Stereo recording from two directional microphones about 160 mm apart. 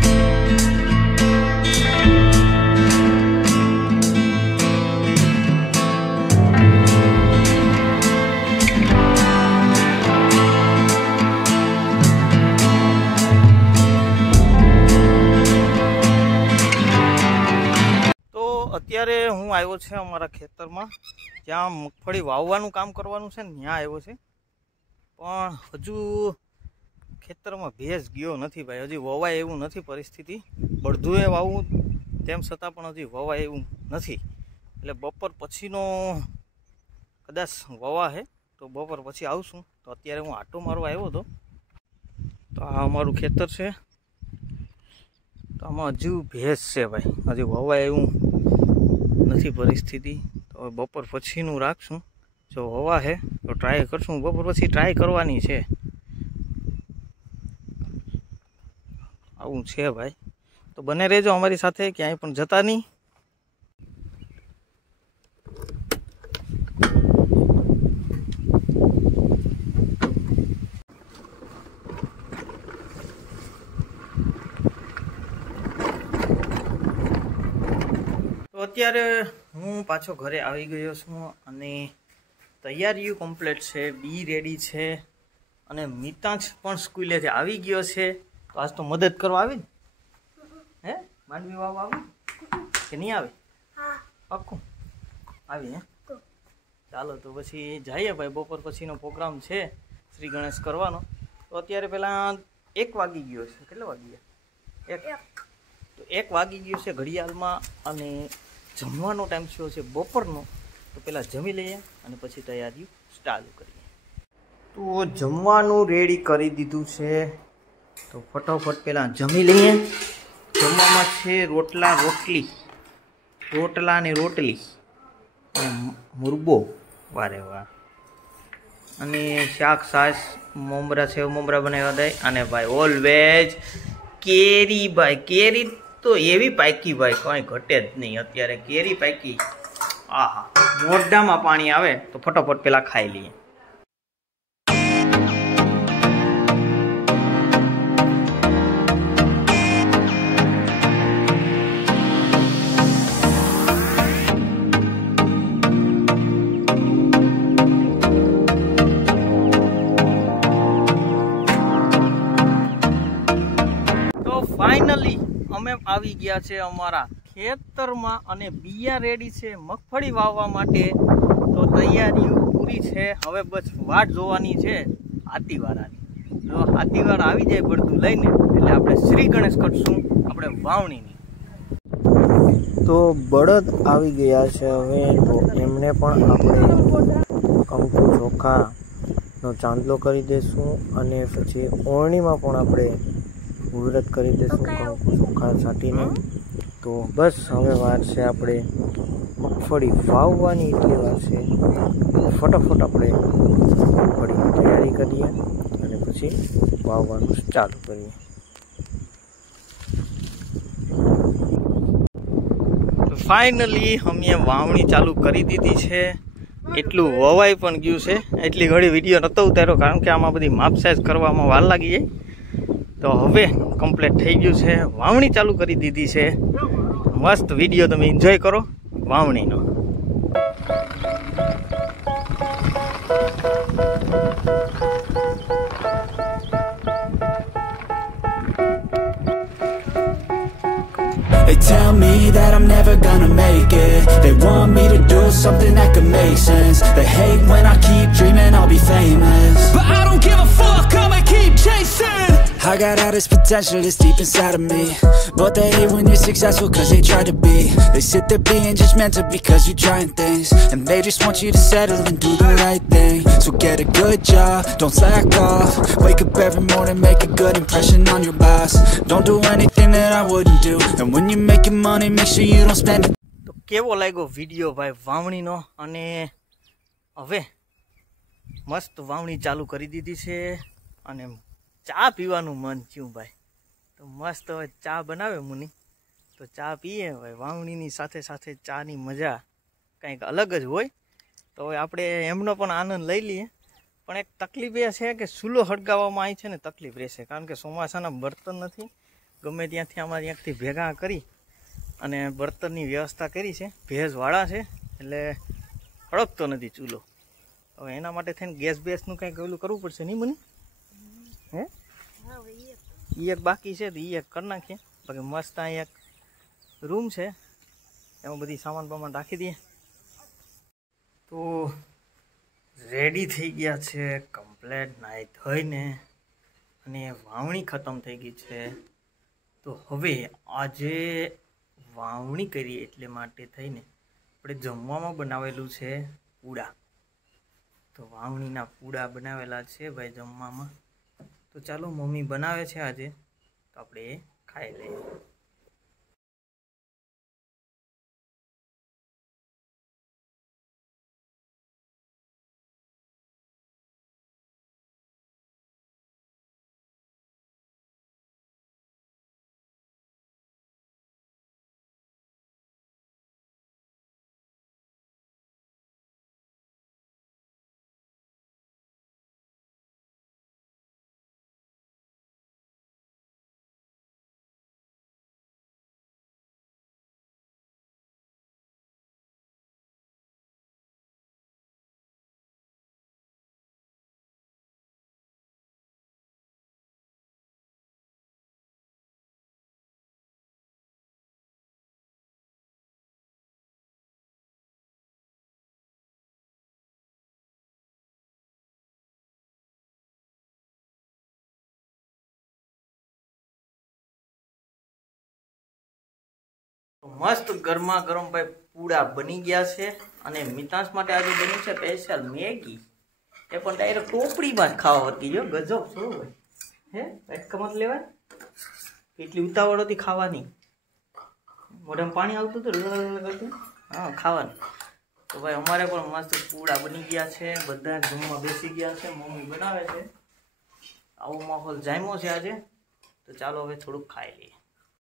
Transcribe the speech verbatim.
અત્યારે હું આવ્યો છે અમારા ખેતરમાં જ્યાં મગફળી વાવવાનું કામ કરવાનું છે ને ત્યાં આવ્યો છે, પણ હજુ ખેતરમાં ભેજ ગયો નથી ભાઈ, હજી વવાય એવું નથી પરિસ્થિતિ, બળધુએ વાવવું તેમ છતાં પણ હજી વવાય એવું નથી, એટલે બપોર પછીનો કદાચ વવા છે તો બપોર પછી આવશું. તો અત્યારે હું આટો મારવા આવ્યો હતો, તો આ અમારું ખેતર છે, તો આમાં હજુ ભેજ છે ભાઈ, હજી વવાય એવું નથી પરિસ્થિતિ, તો બપોર પછીનું રાખશું, જો હવા છે તો ટ્રાય કરશું, બપોર પછી ટ્રાય કરવાની છે. આવું છે ભાઈ, તો બને રહેજો અમારી સાથે, ક્યાંય પણ જતા નહીં. અત્યારે હું પાછો ઘરે આવી ગયો છું અને તૈયારીઓ કમ્પ્લીટ છે, બી રેડી છે અને મિતાંશ પણ સ્કૂલેથી આવી ગયો છે. તો આજ તો મદદ કરવા આવી ને, હે માંડવી વાવ આવી કે નહીં આવી? પાક્કું આવી. હે ચાલો તો પછી જઈએ ભાઈ, બપોર પછીનો પ્રોગ્રામ છે શ્રી ગણેશ કરવાનો. તો અત્યારે પહેલાં એક વાગી ગયો છે, કેટલા વાગી ગયા? એક. તો એક વાગી ગયો છે ઘડિયાળમાં અને જમવાનો ટાઈમ થયો છે બપોરનો, તો પહેલાં જમી લઈએ અને પછી તૈયારી ચાલુ કરીએ. તો જમવાનું રેડી કરી દીધું છે, તો ફટાફટ પહેલાં જમી લઈએ. જમવામાં છે રોટલા રોટલી રોટલા ને રોટલી અને મુરબો, વારે વાર, અને શાક સાસ મમરા સેવ મમરા બનાવ્યા હતા. અને ભાઈ ઓલવેજ કેરી, ભાઈ કેરી તો એવી પાકી ભાઈ કંઈ ઘટે જ નહીં, અત્યારે કેરી પાકી, આહા મોઢામાં પાણી આવે. તો ફટાફટ પેલા ખાઈ લઈએ. તો ફાઇનલી અમે આવી ગયા છે અમારા ખેતરમાં અને બિયા રેડી છે મગફળી વાવવા માટે. તો તૈયારીઓ પૂરી છે, હવે બસ વાટ જોવાની છે હાથીવાળાની. જો હાથીવાળા આવી જાય બળદું લઈને એટલે આપણે શ્રી ગણેશ કરશું આપણે વાવણીની. તો બળદ આવી ગયા છે હવે, તો એમને પણ આપણે કંકુ ચોખાનો ચાંદલો કરી દઈશું અને પછી ઓરણીમાં પણ આપણે મુહૂર્ત કરી દઈશું કંકુ ચોખા છાંટીને. તો બસ હવે વાર છે આપણે મગફળી વાવવાની, એટલી વાર છે. ફટાફટ આપણે મગફળીની તૈયારી કરીએ અને પછી વાવવાનું ચાલુ કરીએ. તો ફાઇનલી અમે વાવણી ચાલુ કરી દીધી છે, એટલું વવાઈ પણ ગયું છે. એટલી ઘડી વિડીયો નહોતો ઉતાર્યો કારણ કે આમાં બધી માપ સાઈઝ કરવામાં વાર લાગી જાય. તો હવે કમ્પ્લીટ થઈ ગયું છે, વાવણી ચાલુ કરી દીધી છે। મસ્ત વિડીયો તમે એન્જોય કરો વાવણીનો। They tell me that I'm never gonna make it. They want me to do something that could make sense. They hate when I keep dreaming I'll be famous, but I don't give a fuck, I'ma keep chasing. I got all this potential that's deep inside of me, but they hate when you're successful cause they try to be. They sit there being judgmental because you're trying things, and they just want you to settle and do the right thing. So get a good job, don't slack off. Wake up every morning, make a good impression on your boss. Don't do anything that I wouldn't do, and when you're making money, make sure you don't spend it. તો કેવો લાગ્યો video ભાઈ વાવણીનો? અને હવે મસ્ત વાવણી ચાલુ કરી દીધી છે અને ચા પીવાનું મન થયું ભાઈ, તો મસ્ત હવે ચા બનાવે મુનિ, તો ચા પીએ ભાઈ। વાવણીની સાથે સાથે ચાની મજા કંઈક અલગ જ હોય। તો હવે આપણે એમનો પણ આનંદ લઈ લઈએ, પણ એક તકલીફ એ છે કે ચૂલો સળગાવવામાં આવી છે ને તકલીફ રહેશે, કારણ કે ચોમાસાના બર્તન નથી, ગમે ત્યાંથી આમાં ત્યાંથી ભેગા કરી અને બર્તનની વ્યવસ્થા કરી છે, ભેજવાળા છે એટલે સળગતો નથી ચૂલો। હવે એના માટે થઈને ગેસ બેસનું કંઈક ઓલું કરવું પડશે નહીં મને? હે એ એક બાકી છે તો એ એક કરી નાખીએ। બાકી મસ્ત અહીં એક રૂમ છે, એમાં બધી સામાન બામાન રાખી દઈએ। તો રેડી થઈ ગયા છે કમ્પ્લેટ નાહી ધોઈને, અને વાવણી ખતમ થઈ ગઈ છે। તો હવે આજે વાવણી કરીએ એટલે માટે થઈને આપણે જમવામાં બનાવેલું છે પૂડા। તો વાવણીના પૂડા બનાવેલા છે ભાઈ જમવામાં। તો ચાલો મમ્મી બનાવે છે આજે, તો આપણે એ ખાઈ લઈએ। મસ્ત ગરમા ગરમ ભાઈ પૂડા બની ગયા છે, અને મિતાંશ માટે આજે બની છે સ્પેશિયલ મેગી, એ પણ ડાયરેક્ટ ટોપડીમાં જ ખાવા હતી। જો ગજબ શું ભાઈ, હે પેટકમત લેવાય, એટલી ઉતાવળ હતી ખાવાની, મોઢામાં પાણી આવતું હતું કરતું, હા ખાવાનું। તો ભાઈ અમારે પણ મસ્ત પૂડા બની ગયા છે, બધા જમવા બેસી ગયા છે, મમ્મી બનાવે છે, આવો માહોલ જામ્યો છે આજે। તો ચાલો હવે થોડુંક ખાઈ લઈએ।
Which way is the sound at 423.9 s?
15° right (ahead or behind).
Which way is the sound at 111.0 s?
10° right (ahead or behind).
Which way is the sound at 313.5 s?
5° right (ahead or behind).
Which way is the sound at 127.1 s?
5° left (ahead or behind).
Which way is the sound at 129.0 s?
5° left (ahead or behind).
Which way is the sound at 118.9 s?
20° left (ahead or behind).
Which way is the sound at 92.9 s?
Centre (ahead or behind).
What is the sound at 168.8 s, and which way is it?
Speech, 10° right (ahead or behind).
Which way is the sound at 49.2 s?
Centre (ahead or behind).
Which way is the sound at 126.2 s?
25° left (ahead or behind).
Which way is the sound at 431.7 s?
5° right (ahead or behind).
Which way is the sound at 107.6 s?
20° right (ahead or behind).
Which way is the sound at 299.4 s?
5° right (ahead or behind).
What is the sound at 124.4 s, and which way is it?
Speech, 15° left (ahead or behind).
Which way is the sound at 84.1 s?
5° left (ahead or behind).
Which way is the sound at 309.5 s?
25° right (ahead or behind).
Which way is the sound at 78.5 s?
5° left (ahead or behind).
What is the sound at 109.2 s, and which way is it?
Speech, 10° right (ahead or behind).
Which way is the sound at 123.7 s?
Centre (ahead or behind).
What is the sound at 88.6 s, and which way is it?
Speech, 5° left (ahead or behind).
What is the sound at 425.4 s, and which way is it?
Speech, 5° right (ahead or behind).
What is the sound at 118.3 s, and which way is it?
Speech, 5° left (ahead or behind).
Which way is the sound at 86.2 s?
25° left (ahead or behind).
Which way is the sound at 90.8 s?
10° right (ahead or behind).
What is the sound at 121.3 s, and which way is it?
Speech, 20° left (ahead or behind).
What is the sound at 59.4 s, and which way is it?
Speech, centre (ahead or behind).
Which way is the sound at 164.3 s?
5° right (ahead or behind).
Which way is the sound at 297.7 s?
5° left (ahead or behind).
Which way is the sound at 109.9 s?
20° right (ahead or behind).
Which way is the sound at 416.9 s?
10° right (ahead or behind).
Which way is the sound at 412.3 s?
10° right (ahead or behind).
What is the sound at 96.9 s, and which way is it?
Speech, 5° right (ahead or behind).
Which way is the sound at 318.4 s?
Centre (ahead or behind).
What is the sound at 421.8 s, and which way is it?
Speech, 10° right (ahead or behind).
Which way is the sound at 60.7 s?
15° left (ahead or behind).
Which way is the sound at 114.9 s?
15° left (ahead or behind).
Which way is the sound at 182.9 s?
35° left (ahead or behind).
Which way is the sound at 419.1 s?
15° right (ahead or behind).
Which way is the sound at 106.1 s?
10° right (ahead or behind).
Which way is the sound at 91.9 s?
5° left (ahead or behind).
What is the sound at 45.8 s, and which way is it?
Speech, 5° left (ahead or behind).